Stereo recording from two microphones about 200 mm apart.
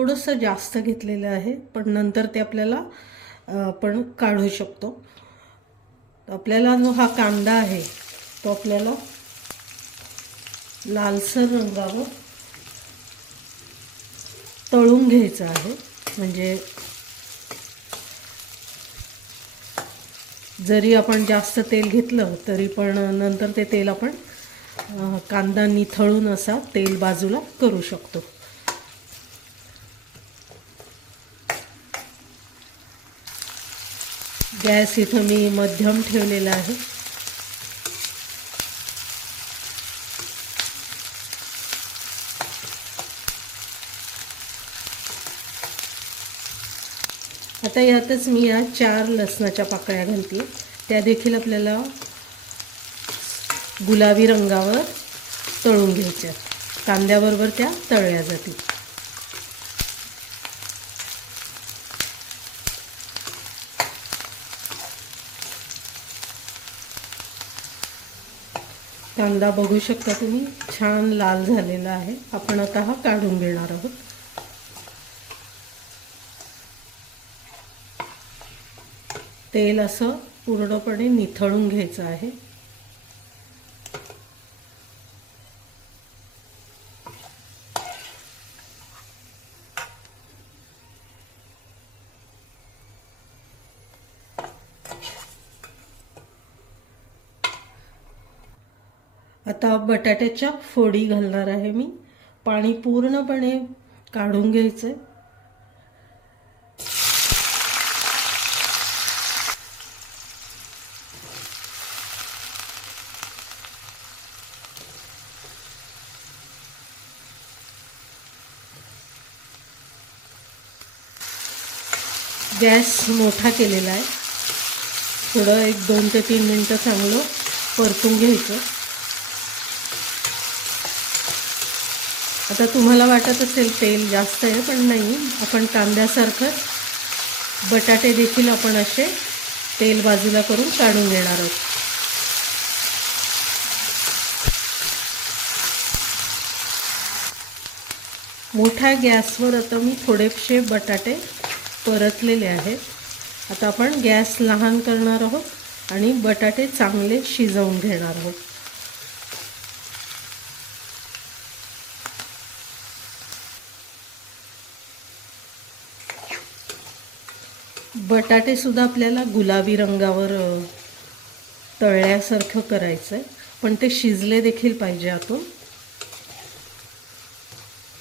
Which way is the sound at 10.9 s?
55° right (ahead or behind).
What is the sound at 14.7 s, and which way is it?
A woman's voice, 55° right (ahead or behind).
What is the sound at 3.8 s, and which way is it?
A woman's voice, 55° right (ahead or behind).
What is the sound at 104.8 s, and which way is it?
Speech, 70° right (ahead or behind).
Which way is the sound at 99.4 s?
55° right (ahead or behind).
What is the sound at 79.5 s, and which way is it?
Speech, 55° right (ahead or behind).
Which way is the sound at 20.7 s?
55° right (ahead or behind).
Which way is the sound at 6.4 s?
55° right (ahead or behind).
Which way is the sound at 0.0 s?
55° right (ahead or behind).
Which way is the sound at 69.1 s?
55° right (ahead or behind).